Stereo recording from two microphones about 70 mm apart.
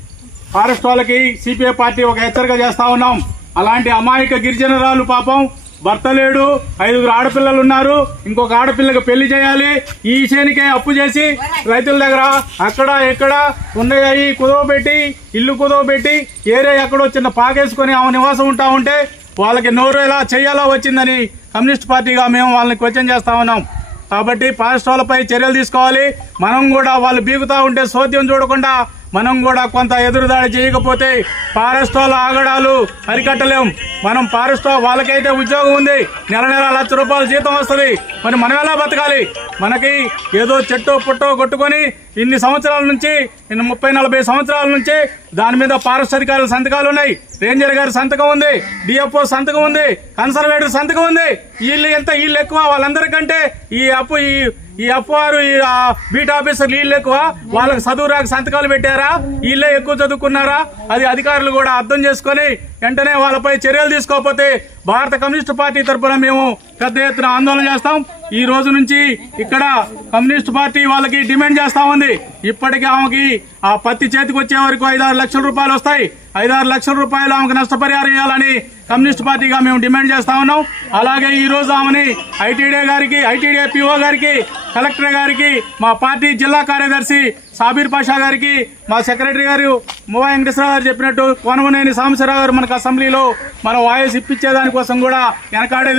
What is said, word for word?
Forest వాళ్ళకి CPI party ఒక హెచ్చరిక చేస్తా ఉన్నాం. అలాంటి అమాయక గిరిజనరాలు పాపం భర్త లేడు, ఐదుగురు ఆడపిల్లలు ఉన్నారు, ఇంకొక ఆడపిల్లకి పెళ్లి చేయాలి. ఈ చేనికే అప్పు చేసి రైతుల దగ్గర అక్కడ ఎక్కడ ఉన్నాయి కుదవబెట్టి ఇల్లు కుదవబెట్టి ఏరే ఎక్కడో చిన్న పాకేసుకొని ఆమె నివాసం ఉంటా ఉంటే వాళ్ళకి నోరు ఎలా చేయాలో వచ్చిందని కమ్యూనిస్ట్ పార్టీగా మేము వాళ్ళని క్వశ్చన్ చేస్తా ఉన్నాం. కాబట్టి ఫారెస్ట్ వాళ్ళపై చర్యలు తీసుకోవాలి. మనం కూడా వాళ్ళు బీగుతూ ఉంటే సోద్యం చూడకుండా మనం కూడా కొంత ఎదురుదాడి చేయకపోతే ఫారెస్ట్ వాళ్ళ ఆగడాలు అరికట్టలేం. మనం ఫారెస్ట్ వాళ్ళకైతే ఉద్యోగం ఉంది, నెల నెల లక్ష రూపాయల జీతం వస్తుంది, మరి మనం ఎలా బతకాలి? మనకి ఏదో చెట్టు పుట్టో కొట్టుకొని ఇన్ని సంవత్సరాల నుంచి ఇన్ని ముప్పై నలభై సంవత్సరాల నుంచి దాని మీద ఫారెస్ట్ అధికారుల సంతకాలు ఉన్నాయి, రేంజర్ గారి సంతకం ఉంది, డిఎఫ్ఓ సంతకం ఉంది, కన్సర్వేటర్ సంతకం ఉంది. వీళ్ళు ఎంత వీళ్ళు ఎక్కువ వాళ్ళందరికంటే ఈ అప్పు ఈ ఈ ఎఫ్ఆర్ ఈ బీట్ ఆఫీసర్లు వీళ్ళు ఎక్కువ, వాళ్ళకి చదువు రాక సంతకాలు పెట్టారా, వీళ్ళే ఎక్కువ చదువుకున్నారా? అది అధికారులు కూడా అర్థం చేసుకొని వెంటనే వాళ్ళపై చర్యలు తీసుకోకపోతే భారత కమ్యూనిస్ట్ పార్టీ తరఫున మేము పెద్ద ఎత్తున ఆందోళన చేస్తాం. ఈ రోజు నుంచి ఇక్కడ కమ్యూనిస్ట్ పార్టీ వాళ్ళకి డిమాండ్ చేస్తా ఉంది. ఇప్పటికీ ఆమెకి ఆ పత్తి చేతికి వచ్చే వరకు ఐదారు లక్షల రూపాయలు వస్తాయి, ఐదారు లక్షల రూపాయలు ఆమెకు నష్టపరిహారం ఇవ్వాలని కమ్యూనిస్ట్ పార్టీగా మేము డిమాండ్ చేస్తా ఉన్నాం. అలాగే ఈ రోజు ఆమెని ఐటీడీ గారికి ఐటీడీ పిఓ గారికి కలెక్టర్ గారికి మా పార్టీ జిల్లా కార్యదర్శి సాబీర్ పాషా గారికి మా సెక్రటరీ గారు మువా వెంకటేశ్వరరావు గారు చెప్పినట్టు కొనవనేని సాంబశివరావు గారు మనకు అసెంబ్లీలో మన వాయిస్ ఇప్పించేదానికోసం కూడా వెనకాడేది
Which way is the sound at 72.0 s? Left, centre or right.
Right.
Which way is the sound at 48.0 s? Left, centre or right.
Right.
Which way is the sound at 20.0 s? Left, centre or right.
Right.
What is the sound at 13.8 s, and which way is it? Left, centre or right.
A man's voice, left.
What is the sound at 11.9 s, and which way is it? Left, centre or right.
A man's voice, centre.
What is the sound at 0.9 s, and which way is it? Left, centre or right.
A man's voice, left.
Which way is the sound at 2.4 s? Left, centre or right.
Left.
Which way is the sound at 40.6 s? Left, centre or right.
Right.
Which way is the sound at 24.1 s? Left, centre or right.
Right.